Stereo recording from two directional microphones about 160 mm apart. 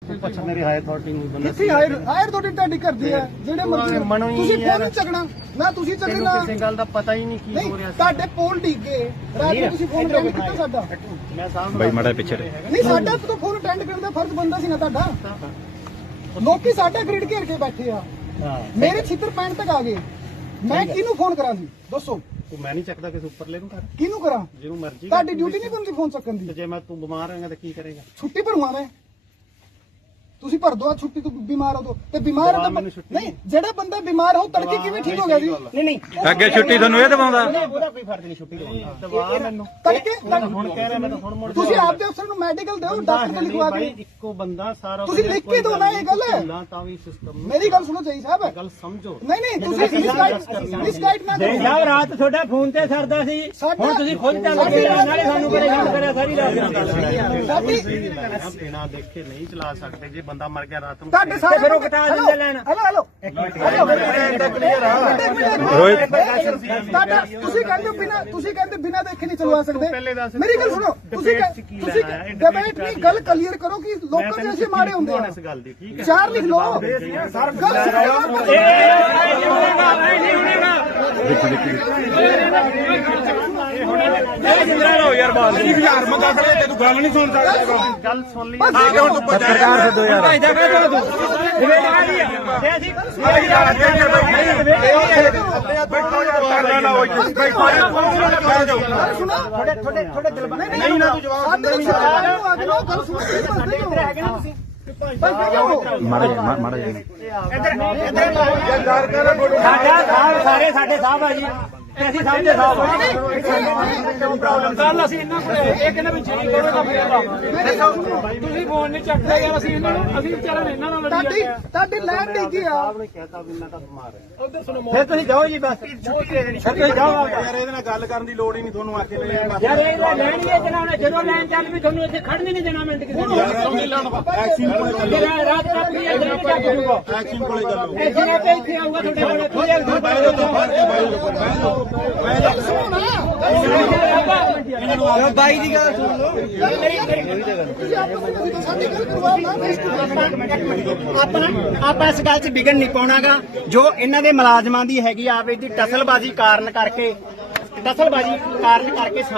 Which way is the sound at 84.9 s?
Centre (ahead or behind).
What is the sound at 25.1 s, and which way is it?
Speech, 20° right (ahead or behind).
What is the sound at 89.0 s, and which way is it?
Speech, centre (ahead or behind).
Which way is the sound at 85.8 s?
20° left (ahead or behind).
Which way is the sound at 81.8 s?
75° left (ahead or behind).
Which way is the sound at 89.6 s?
15° right (ahead or behind).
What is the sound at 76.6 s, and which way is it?
A man's voice, 10° left (ahead or behind).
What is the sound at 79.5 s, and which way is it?
A man's voice, 35° left (ahead or behind).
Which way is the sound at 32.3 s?
15° right (ahead or behind).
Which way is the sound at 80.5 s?
50° left (ahead or behind).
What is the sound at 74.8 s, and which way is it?
Speech, 5° right (ahead or behind).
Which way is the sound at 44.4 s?
10° left (ahead or behind).